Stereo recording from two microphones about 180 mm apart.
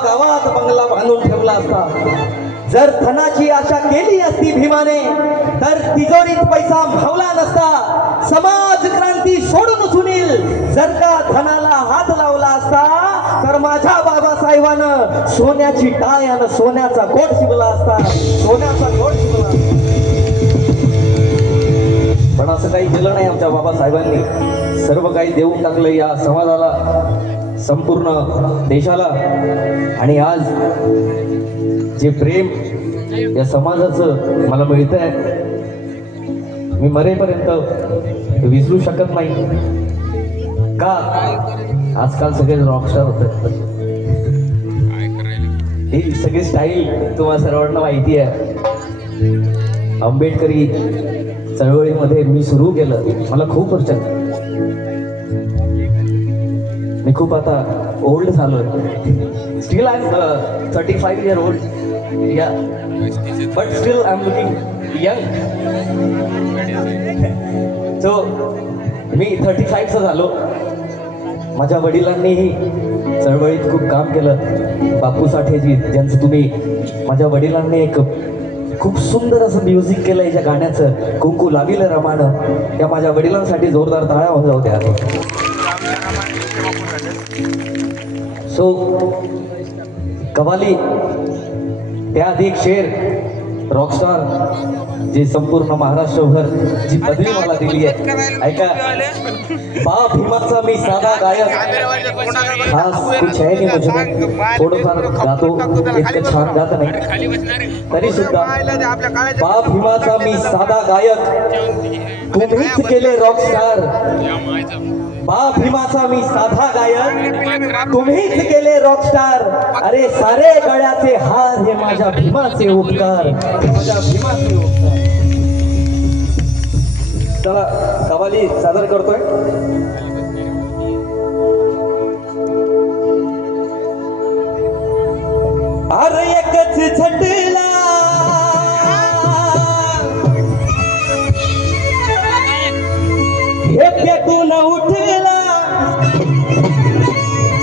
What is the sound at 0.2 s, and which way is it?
A man's voice, 75° left (ahead or behind).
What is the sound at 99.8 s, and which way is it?
Speech, 70° left (ahead or behind).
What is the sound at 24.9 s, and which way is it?
A man's voice, 75° left (ahead or behind).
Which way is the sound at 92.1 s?
75° left (ahead or behind).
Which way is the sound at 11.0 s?
75° left (ahead or behind).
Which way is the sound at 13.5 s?
75° left (ahead or behind).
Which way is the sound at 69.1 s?
70° left (ahead or behind).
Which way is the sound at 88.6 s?
50° left (ahead or behind).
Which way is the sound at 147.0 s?
40° left (ahead or behind).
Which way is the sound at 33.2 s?
75° left (ahead or behind).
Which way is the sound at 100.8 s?
35° left (ahead or behind).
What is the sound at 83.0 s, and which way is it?
A man's voice, 75° left (ahead or behind).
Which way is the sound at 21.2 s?
70° left (ahead or behind).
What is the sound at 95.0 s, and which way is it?
Speech, 75° left (ahead or behind).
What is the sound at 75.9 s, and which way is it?
A man's voice, 70° left (ahead or behind).